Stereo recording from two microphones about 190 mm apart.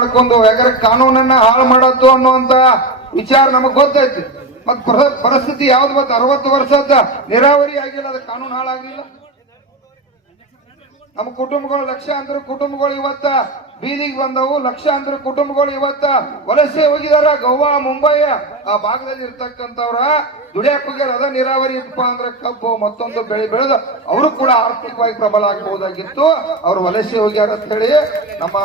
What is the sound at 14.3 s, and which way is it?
A man's voice, 30° left (ahead or behind).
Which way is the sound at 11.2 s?
35° left (ahead or behind).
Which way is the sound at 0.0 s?
30° left (ahead or behind).